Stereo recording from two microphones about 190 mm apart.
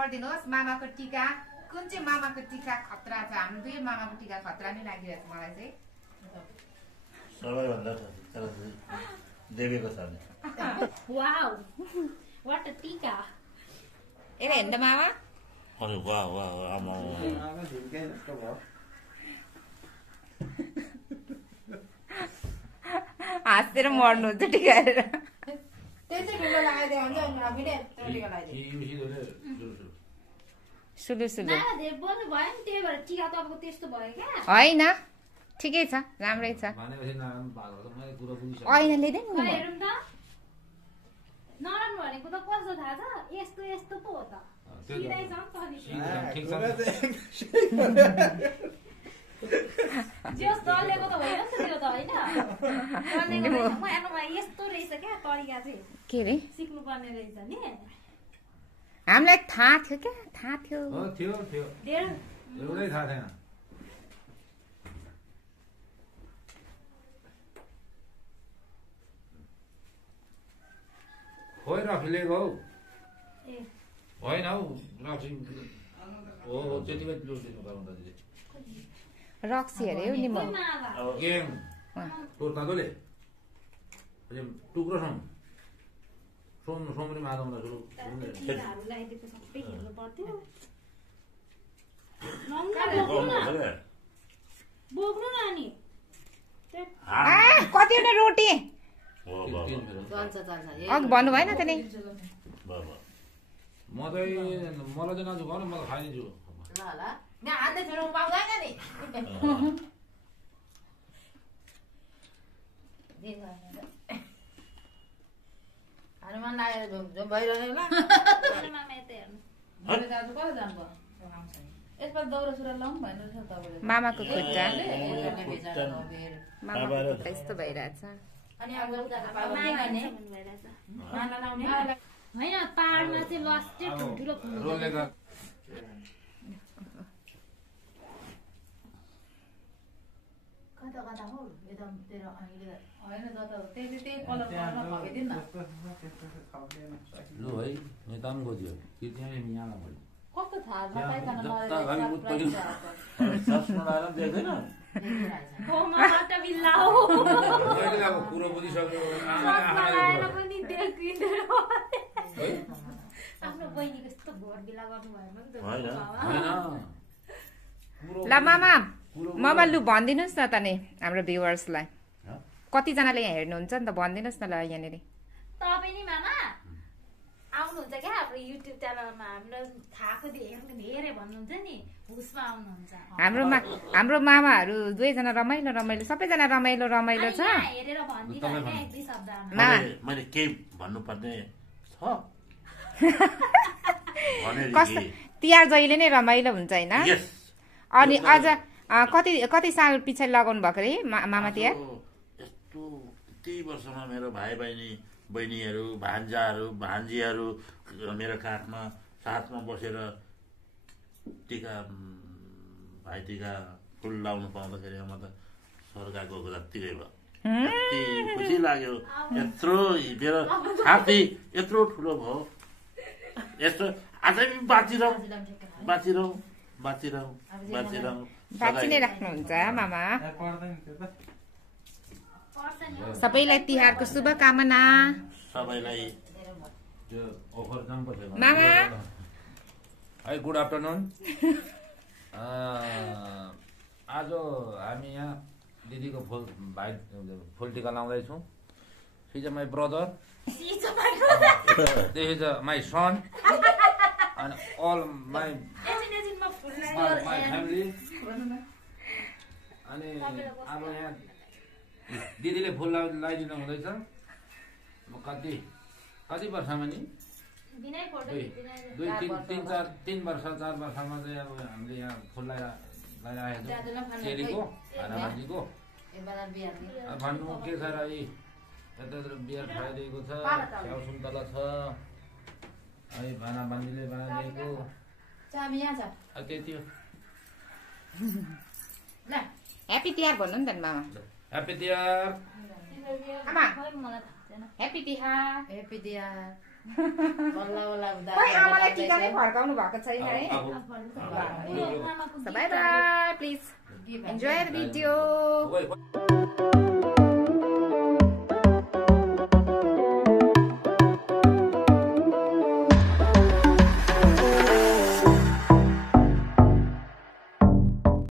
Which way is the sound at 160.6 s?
5° right (ahead or behind).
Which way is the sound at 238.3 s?
40° left (ahead or behind).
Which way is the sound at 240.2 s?
5° right (ahead or behind).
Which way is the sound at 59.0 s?
15° left (ahead or behind).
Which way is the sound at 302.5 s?
5° left (ahead or behind).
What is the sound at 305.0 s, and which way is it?
A woman's voice, 15° left (ahead or behind).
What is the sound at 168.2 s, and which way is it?
A woman's voice, 10° left (ahead or behind).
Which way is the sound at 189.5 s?
10° left (ahead or behind).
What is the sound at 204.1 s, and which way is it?
A woman's voice, centre (ahead or behind).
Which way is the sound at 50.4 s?
30° left (ahead or behind).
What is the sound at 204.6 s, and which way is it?
Speech, centre (ahead or behind).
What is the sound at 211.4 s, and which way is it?
Speech, 10° left (ahead or behind).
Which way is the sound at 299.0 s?
25° right (ahead or behind).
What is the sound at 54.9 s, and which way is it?
Speech, 35° right (ahead or behind).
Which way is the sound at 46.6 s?
35° right (ahead or behind).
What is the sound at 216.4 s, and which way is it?
Speech, centre (ahead or behind).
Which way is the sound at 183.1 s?
10° left (ahead or behind).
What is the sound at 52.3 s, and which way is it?
Speech, 10° left (ahead or behind).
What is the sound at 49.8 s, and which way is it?
Speech, 10° left (ahead or behind).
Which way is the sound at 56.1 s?
25° left (ahead or behind).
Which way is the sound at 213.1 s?
5° left (ahead or behind).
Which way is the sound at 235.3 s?
10° right (ahead or behind).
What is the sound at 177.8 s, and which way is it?
A woman's voice, centre (ahead or behind).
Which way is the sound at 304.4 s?
Centre (ahead or behind).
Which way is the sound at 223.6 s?
5° left (ahead or behind).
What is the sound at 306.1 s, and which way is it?
Music, centre (ahead or behind).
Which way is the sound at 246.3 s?
15° left (ahead or behind).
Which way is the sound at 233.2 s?
30° left (ahead or behind).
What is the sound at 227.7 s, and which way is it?
A woman's voice, 10° left (ahead or behind).